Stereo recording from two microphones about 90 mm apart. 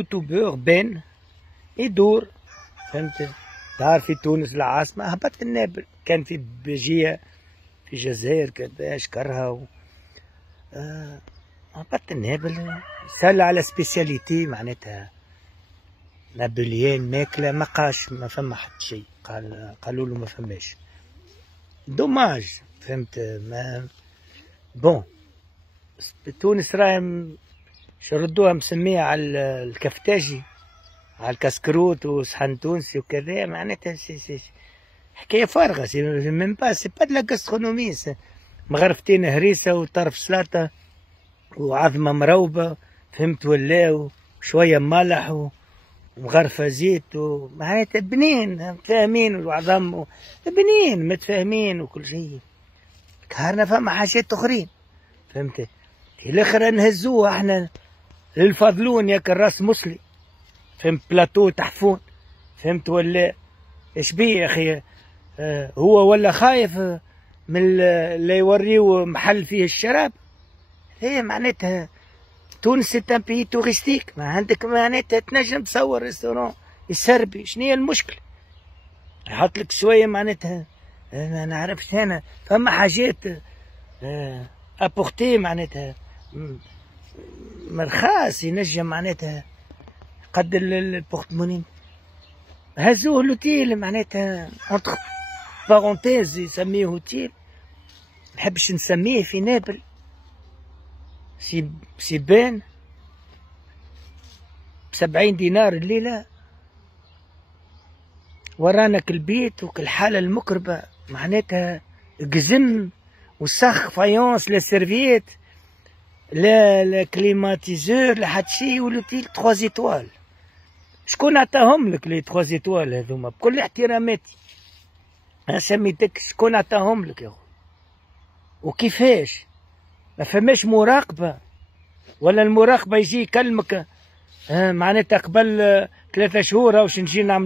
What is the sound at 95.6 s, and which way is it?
Speech, 15° right (ahead or behind).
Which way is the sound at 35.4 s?
5° right (ahead or behind).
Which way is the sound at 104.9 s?
15° right (ahead or behind).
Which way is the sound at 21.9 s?
15° right (ahead or behind).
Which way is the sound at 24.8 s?
30° right (ahead or behind).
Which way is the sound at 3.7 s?
20° right (ahead or behind).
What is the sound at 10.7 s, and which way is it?
Speech, 30° right (ahead or behind).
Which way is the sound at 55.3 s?
20° right (ahead or behind).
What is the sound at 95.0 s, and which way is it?
Chicken, 30° left (ahead or behind).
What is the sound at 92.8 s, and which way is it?
Speech, 20° right (ahead or behind).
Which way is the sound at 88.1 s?
10° right (ahead or behind).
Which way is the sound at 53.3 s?
Centre (ahead or behind).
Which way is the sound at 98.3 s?
25° right (ahead or behind).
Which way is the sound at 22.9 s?
40° right (ahead or behind).